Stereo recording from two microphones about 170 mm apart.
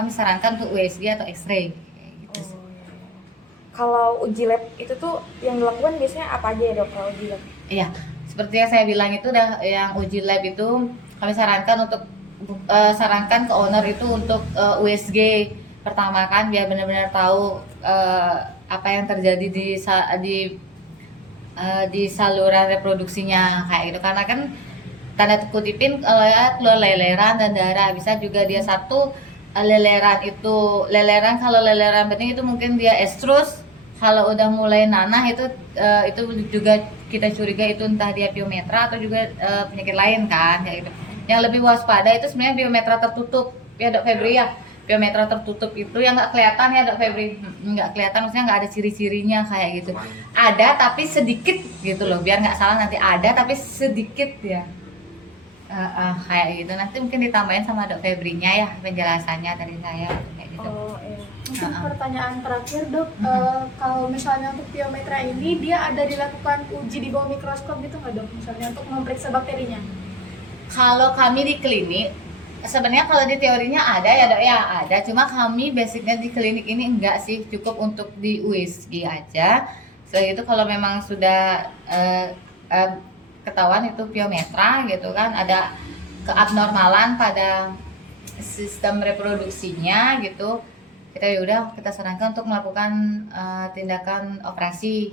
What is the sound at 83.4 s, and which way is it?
A woman's voice, 55° right (ahead or behind).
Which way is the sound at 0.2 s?
50° right (ahead or behind).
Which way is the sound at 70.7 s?
50° right (ahead or behind).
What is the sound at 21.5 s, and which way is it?
Speech, 50° right (ahead or behind).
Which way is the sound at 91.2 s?
55° right (ahead or behind).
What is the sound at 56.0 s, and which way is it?
A woman's voice, 60° right (ahead or behind).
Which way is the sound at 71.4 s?
45° right (ahead or behind).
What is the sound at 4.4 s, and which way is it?
A woman's voice, 15° left (ahead or behind).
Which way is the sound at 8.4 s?
60° right (ahead or behind).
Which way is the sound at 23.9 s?
45° right (ahead or behind).